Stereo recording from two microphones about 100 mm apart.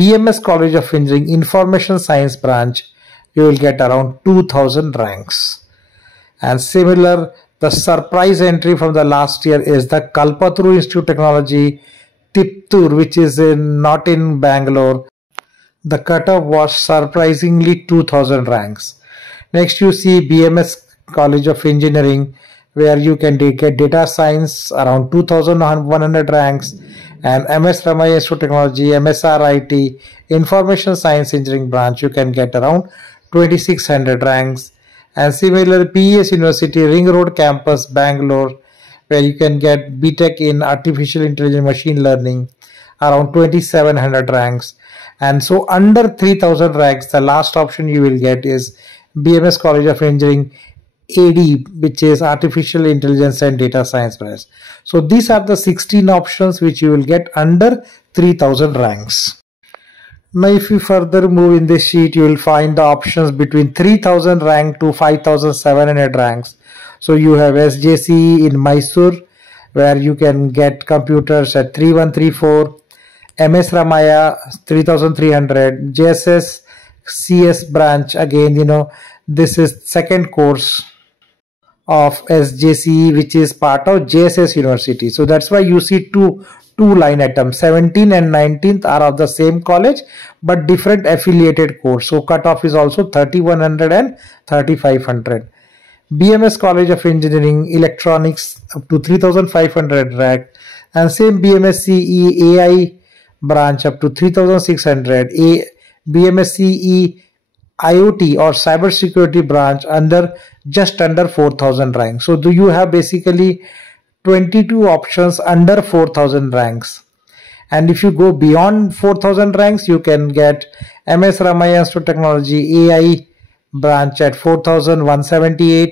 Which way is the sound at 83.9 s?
30° left (ahead or behind).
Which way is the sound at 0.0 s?
35° left (ahead or behind).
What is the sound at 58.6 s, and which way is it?
Speech, 50° left (ahead or behind).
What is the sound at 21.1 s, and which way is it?
Speech, 35° left (ahead or behind).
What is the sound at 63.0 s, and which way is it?
Speech, 25° left (ahead or behind).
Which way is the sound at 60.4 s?
40° left (ahead or behind).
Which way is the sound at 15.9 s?
35° left (ahead or behind).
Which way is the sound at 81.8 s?
40° left (ahead or behind).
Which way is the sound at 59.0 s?
40° left (ahead or behind).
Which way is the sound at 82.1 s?
30° left (ahead or behind).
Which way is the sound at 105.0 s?
30° left (ahead or behind).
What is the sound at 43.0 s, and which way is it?
Speech, 35° left (ahead or behind).